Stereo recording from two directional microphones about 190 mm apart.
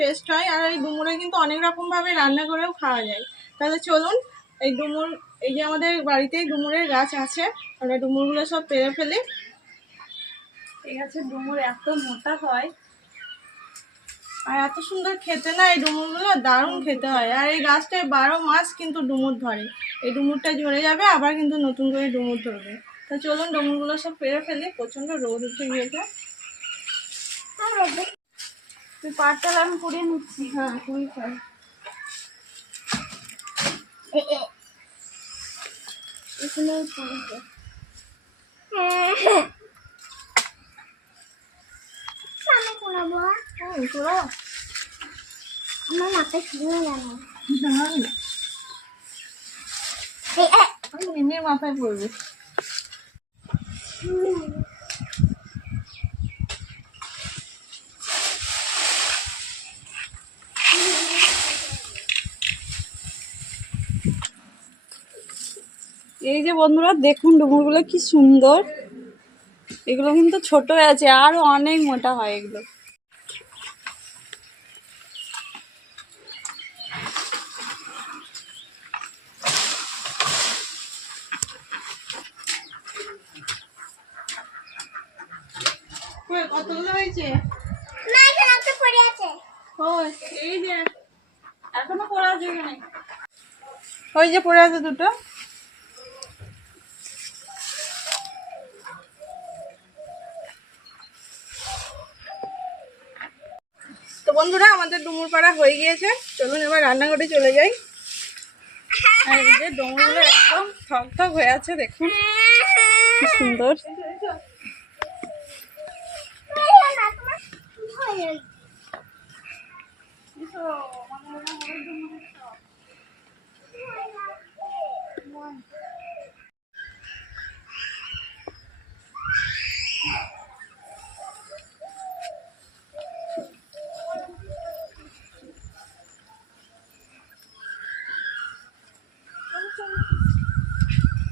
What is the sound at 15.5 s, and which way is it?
Speech, 5° left (ahead or behind).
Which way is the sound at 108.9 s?
35° left (ahead or behind).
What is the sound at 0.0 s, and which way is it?
Speech, centre (ahead or behind).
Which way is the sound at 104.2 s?
5° left (ahead or behind).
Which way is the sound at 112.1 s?
50° left (ahead or behind).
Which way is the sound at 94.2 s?
Centre (ahead or behind).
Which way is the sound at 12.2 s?
45° right (ahead or behind).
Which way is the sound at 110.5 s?
5° left (ahead or behind).